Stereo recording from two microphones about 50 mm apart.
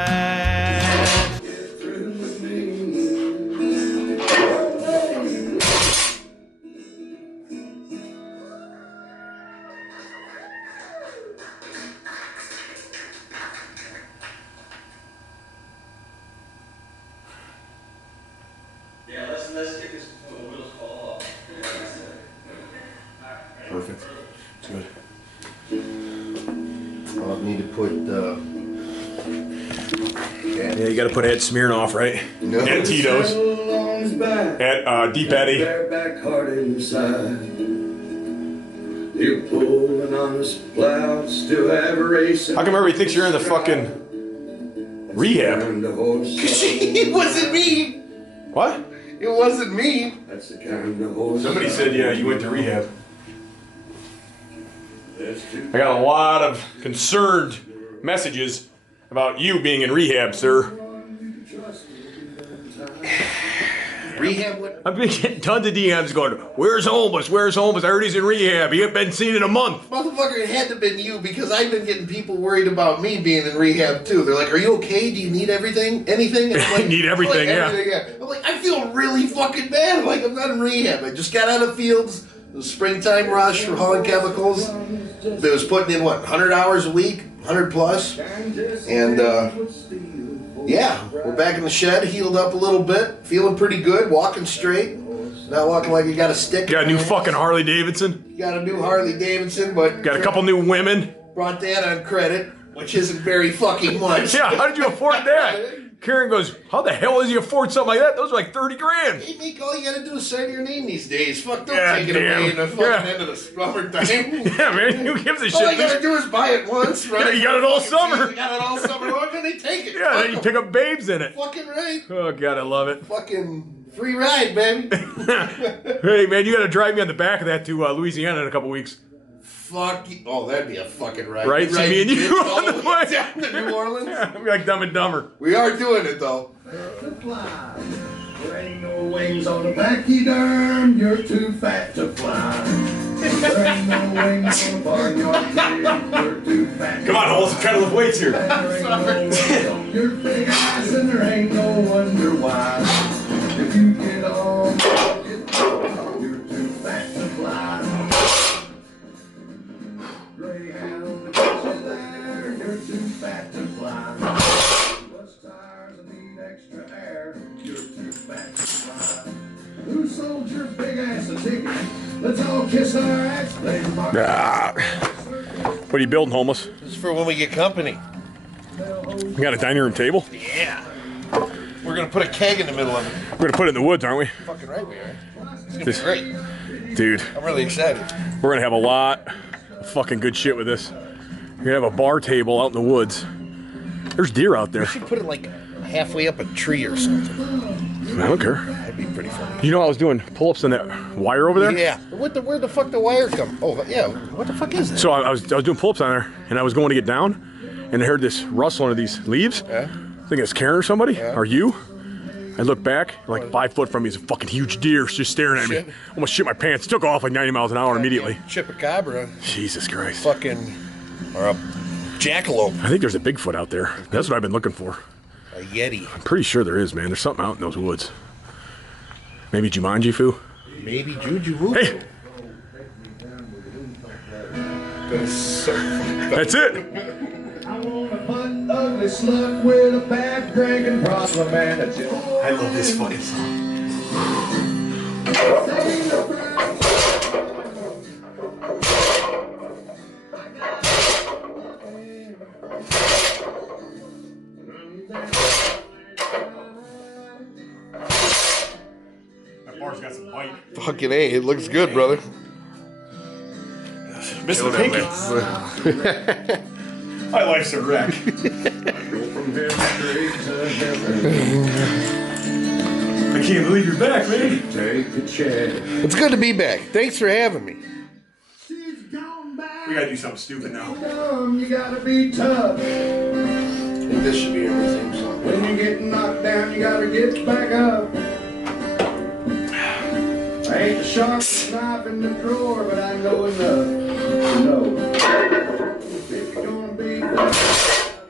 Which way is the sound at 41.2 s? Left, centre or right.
Centre.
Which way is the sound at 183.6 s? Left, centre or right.
Centre.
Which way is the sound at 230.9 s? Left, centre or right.
Left.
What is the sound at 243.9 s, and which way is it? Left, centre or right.
Music, centre.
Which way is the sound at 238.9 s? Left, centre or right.
Centre.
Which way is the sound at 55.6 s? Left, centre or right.
Centre.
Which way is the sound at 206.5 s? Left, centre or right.
Centre.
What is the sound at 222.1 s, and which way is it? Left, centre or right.
Speech, centre.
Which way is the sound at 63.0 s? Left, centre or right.
Centre.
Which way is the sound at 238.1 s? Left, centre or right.
Centre.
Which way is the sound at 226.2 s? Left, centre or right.
Centre.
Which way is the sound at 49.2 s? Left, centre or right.
Centre.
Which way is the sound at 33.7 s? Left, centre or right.
Centre.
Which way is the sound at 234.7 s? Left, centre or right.
Centre.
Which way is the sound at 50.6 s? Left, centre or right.
Centre.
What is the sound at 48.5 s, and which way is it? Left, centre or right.
Music, centre.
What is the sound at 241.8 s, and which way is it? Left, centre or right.
A man's voice, centre.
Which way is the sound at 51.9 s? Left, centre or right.
Centre.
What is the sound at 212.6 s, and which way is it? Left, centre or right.
Speech, centre.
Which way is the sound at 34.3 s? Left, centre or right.
Centre.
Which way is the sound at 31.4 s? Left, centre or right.
Centre.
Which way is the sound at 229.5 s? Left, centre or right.
Centre.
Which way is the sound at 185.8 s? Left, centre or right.
Centre.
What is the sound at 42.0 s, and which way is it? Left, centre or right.
Speech, centre.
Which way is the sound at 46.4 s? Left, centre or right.
Centre.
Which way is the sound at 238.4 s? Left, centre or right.
Centre.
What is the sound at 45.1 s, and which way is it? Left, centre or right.
Speech, centre.